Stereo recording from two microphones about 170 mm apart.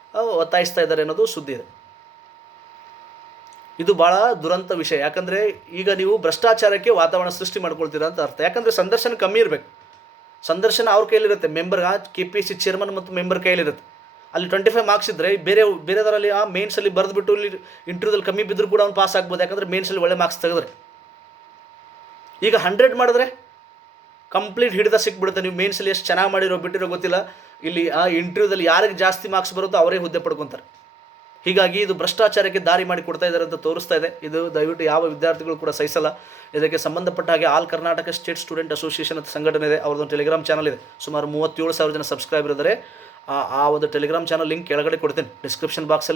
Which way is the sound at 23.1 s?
15° left (ahead or behind).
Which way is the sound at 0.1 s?
20° left (ahead or behind).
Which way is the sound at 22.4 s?
15° left (ahead or behind).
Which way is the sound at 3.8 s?
15° left (ahead or behind).